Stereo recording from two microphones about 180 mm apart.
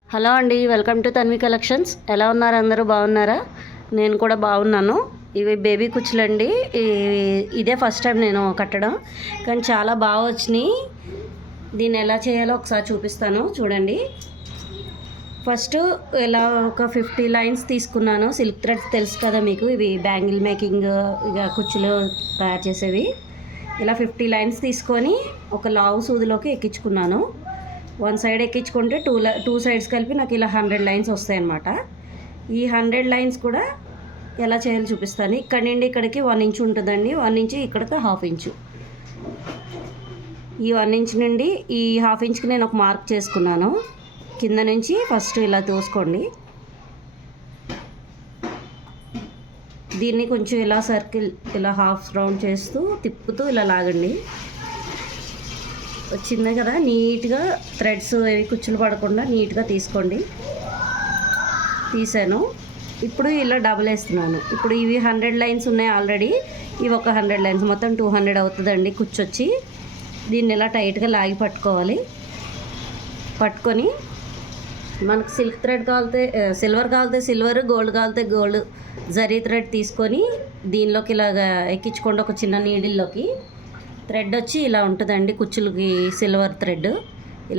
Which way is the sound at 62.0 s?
65° right (ahead or behind).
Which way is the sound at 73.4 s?
55° right (ahead or behind).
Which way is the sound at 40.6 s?
55° right (ahead or behind).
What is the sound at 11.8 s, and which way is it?
A woman's voice, 55° right (ahead or behind).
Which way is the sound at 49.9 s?
55° right (ahead or behind).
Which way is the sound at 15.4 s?
55° right (ahead or behind).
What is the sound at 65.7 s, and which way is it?
Speech, 55° right (ahead or behind).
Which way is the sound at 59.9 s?
70° right (ahead or behind).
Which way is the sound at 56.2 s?
70° right (ahead or behind).